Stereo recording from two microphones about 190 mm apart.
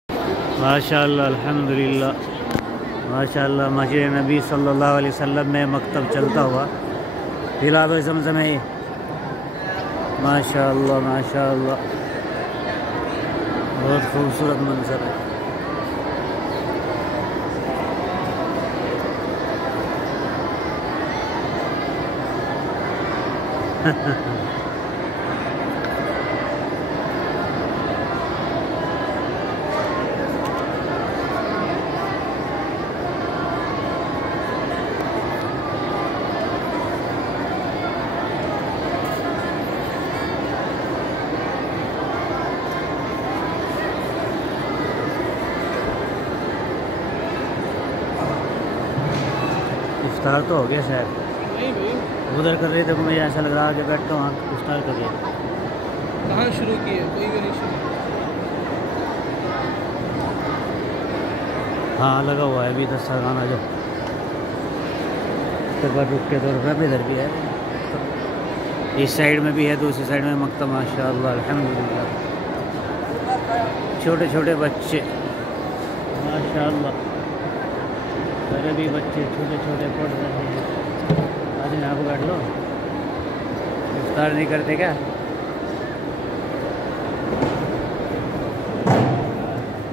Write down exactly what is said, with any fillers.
माशाअल्लाह अल्हम्दुलिल्लाह माशाअल्लाह मस्जिद नबी सल्लल्लाहु अलैहि वसल्लम में मकतब चलता हुआ हिलाल ज़मज़म है। माशाअल्लाह माशाअल्लाह बहुत खूबसूरत मंजर है। इफ्तार तो हो गया शायद, उधर कर रहे थे, मुझे ऐसा लग रहा कि बैठता वहाँ इफ्तार कर रहे। कहाँ शुरू किए? कोई भी नहीं शुरू। हाँ लगा हुआ है अभी दस साल गाना जो उसके बाद रुक के तौर पर इधर भी है, इस साइड में भी है, दूसरी साइड में मकतब। माशाअल्लाह अल्हम्दुलिल्लाह छोटे छोटे बच्चे माशाअल्लाह सारे भी बच्चे छोटे छोटे पढ़ रहे हैं। आज यहाँ को बैठ लो, इफ्तार नहीं करते क्या?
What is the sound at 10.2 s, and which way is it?
Speech, 20° left (ahead or behind).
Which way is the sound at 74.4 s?
Centre (ahead or behind).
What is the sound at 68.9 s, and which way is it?
Speech, centre (ahead or behind).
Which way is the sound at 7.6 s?
15° left (ahead or behind).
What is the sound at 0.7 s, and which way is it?
Speech, 5° right (ahead or behind).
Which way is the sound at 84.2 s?
5° right (ahead or behind).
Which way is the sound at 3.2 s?
10° left (ahead or behind).